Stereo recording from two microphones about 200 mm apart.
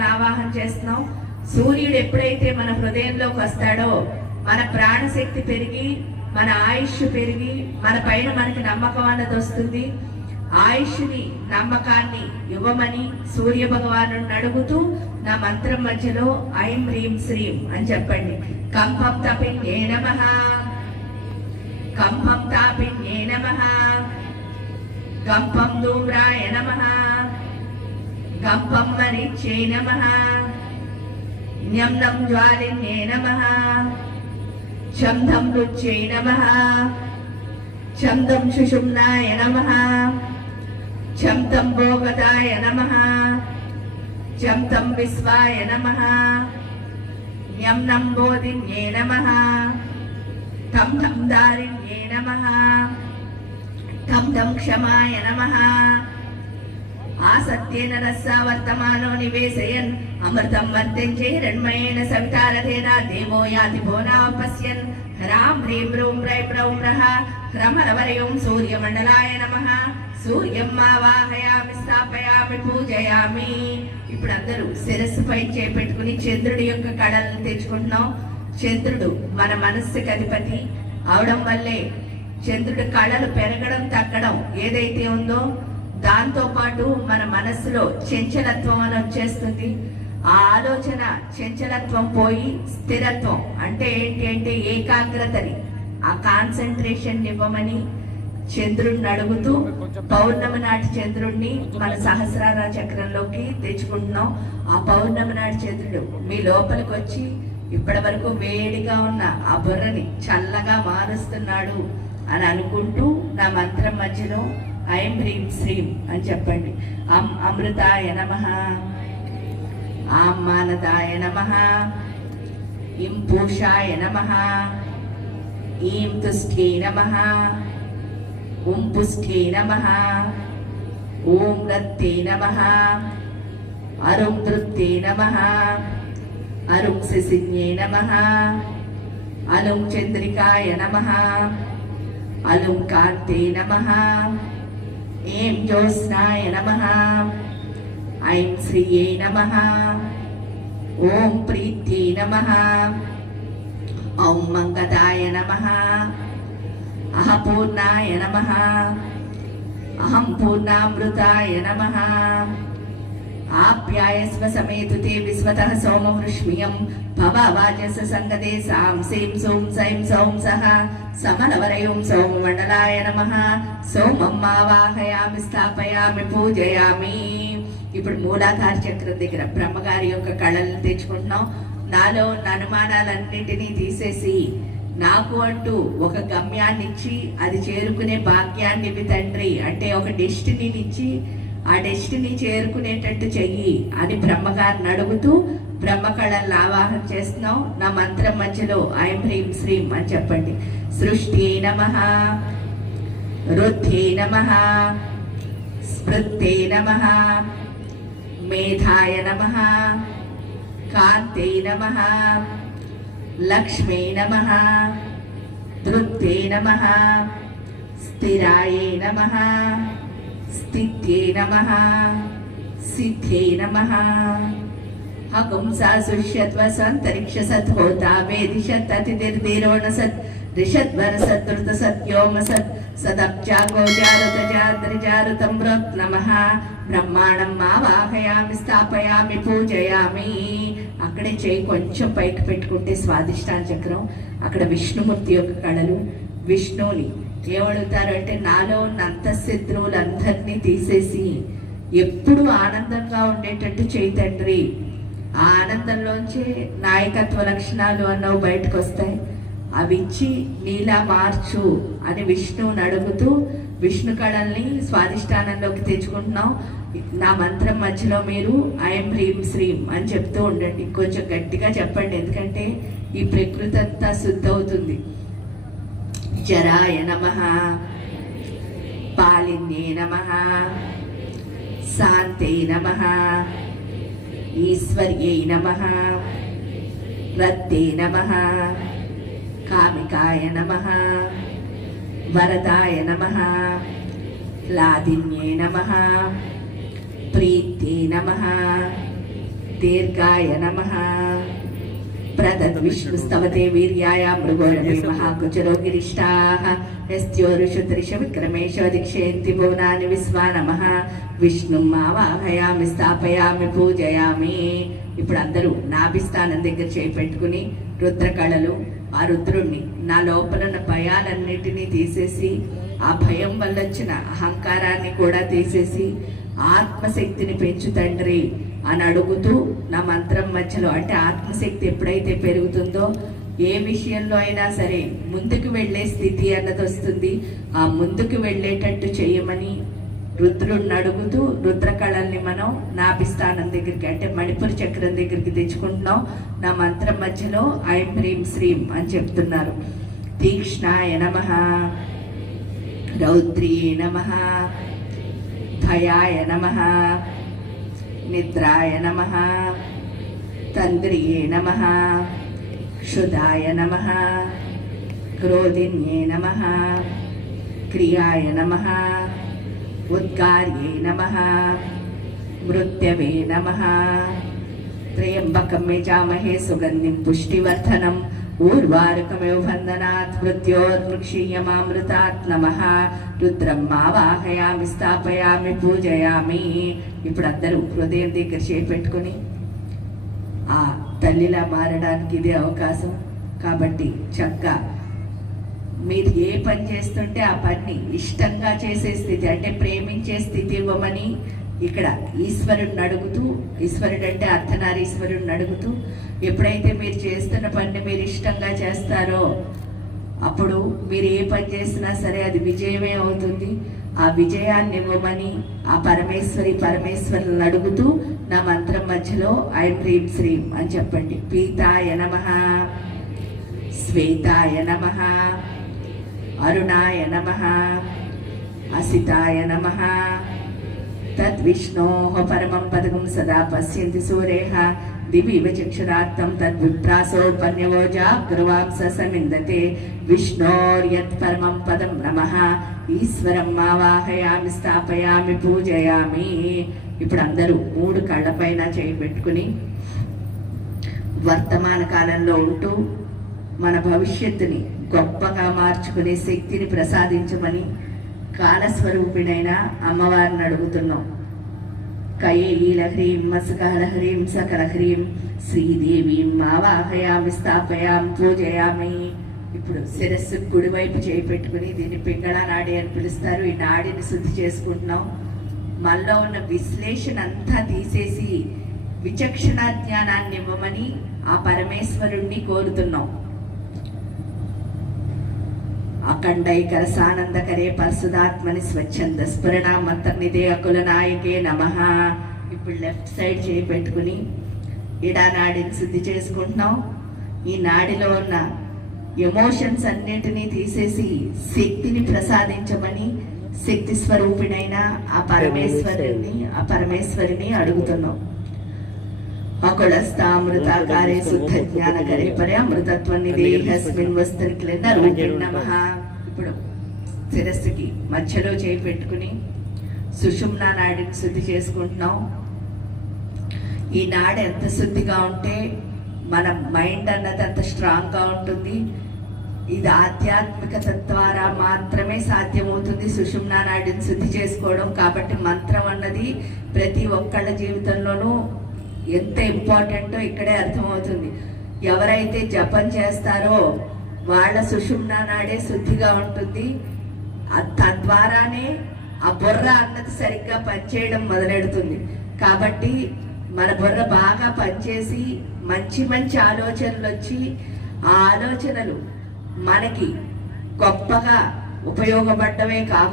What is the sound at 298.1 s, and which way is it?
A woman's voice, 55° right (ahead or behind).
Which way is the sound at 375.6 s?
55° right (ahead or behind).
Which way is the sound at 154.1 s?
55° right (ahead or behind).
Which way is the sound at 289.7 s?
55° right (ahead or behind).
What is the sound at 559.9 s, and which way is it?
A woman's voice, 55° right (ahead or behind).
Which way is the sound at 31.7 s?
55° right (ahead or behind).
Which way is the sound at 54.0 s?
55° right (ahead or behind).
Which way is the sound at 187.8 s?
55° right (ahead or behind).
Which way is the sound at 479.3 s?
55° right (ahead or behind).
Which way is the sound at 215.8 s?
55° right (ahead or behind).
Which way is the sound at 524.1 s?
55° right (ahead or behind).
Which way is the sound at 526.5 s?
55° right (ahead or behind).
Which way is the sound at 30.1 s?
55° right (ahead or behind).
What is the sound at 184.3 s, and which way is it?
A woman's voice, 50° right (ahead or behind).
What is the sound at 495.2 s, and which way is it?
A woman's voice, 55° right (ahead or behind).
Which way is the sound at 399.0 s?
55° right (ahead or behind).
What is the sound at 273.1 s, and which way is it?
A woman's voice, 55° right (ahead or behind).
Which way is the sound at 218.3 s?
55° right (ahead or behind).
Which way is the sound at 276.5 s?
55° right (ahead or behind).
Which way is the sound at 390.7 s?
55° right (ahead or behind).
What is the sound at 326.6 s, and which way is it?
A woman's voice, 55° right (ahead or behind).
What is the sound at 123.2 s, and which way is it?
Mantra, 55° right (ahead or behind).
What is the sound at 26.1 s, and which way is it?
Speech, 55° right (ahead or behind).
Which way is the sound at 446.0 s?
55° right (ahead or behind).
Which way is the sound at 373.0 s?
55° right (ahead or behind).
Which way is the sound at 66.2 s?
55° right (ahead or behind).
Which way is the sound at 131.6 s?
55° right (ahead or behind).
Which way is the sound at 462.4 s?
55° right (ahead or behind).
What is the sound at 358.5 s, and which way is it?
A woman's voice, 55° right (ahead or behind).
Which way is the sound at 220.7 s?
55° right (ahead or behind).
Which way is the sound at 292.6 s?
55° right (ahead or behind).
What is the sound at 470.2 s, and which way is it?
A woman's voice, 60° right (ahead or behind).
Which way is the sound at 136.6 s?
55° right (ahead or behind).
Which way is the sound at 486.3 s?
55° right (ahead or behind).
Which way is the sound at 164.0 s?
55° right (ahead or behind).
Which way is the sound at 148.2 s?
55° right (ahead or behind).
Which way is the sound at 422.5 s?
55° right (ahead or behind).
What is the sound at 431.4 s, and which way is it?
A woman's voice, 55° right (ahead or behind).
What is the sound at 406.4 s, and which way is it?
A woman's voice, 55° right (ahead or behind).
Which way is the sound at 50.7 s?
55° right (ahead or behind).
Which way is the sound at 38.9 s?
55° right (ahead or behind).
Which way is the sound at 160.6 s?
55° right (ahead or behind).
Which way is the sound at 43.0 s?
55° right (ahead or behind).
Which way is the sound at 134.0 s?
55° right (ahead or behind).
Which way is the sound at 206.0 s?
55° right (ahead or behind).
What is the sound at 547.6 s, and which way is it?
A woman's voice, 55° right (ahead or behind).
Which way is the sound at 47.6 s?
55° right (ahead or behind).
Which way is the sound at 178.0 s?
55° right (ahead or behind).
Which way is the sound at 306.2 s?
55° right (ahead or behind).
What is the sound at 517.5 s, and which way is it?
A woman's voice, 55° right (ahead or behind).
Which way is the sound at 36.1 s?
55° right (ahead or behind).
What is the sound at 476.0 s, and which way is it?
A woman's voice, 60° right (ahead or behind).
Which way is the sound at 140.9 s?
55° right (ahead or behind).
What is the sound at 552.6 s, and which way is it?
A woman's voice, 55° right (ahead or behind).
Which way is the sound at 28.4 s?
55° right (ahead or behind).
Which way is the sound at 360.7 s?
55° right (ahead or behind).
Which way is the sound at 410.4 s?
55° right (ahead or behind).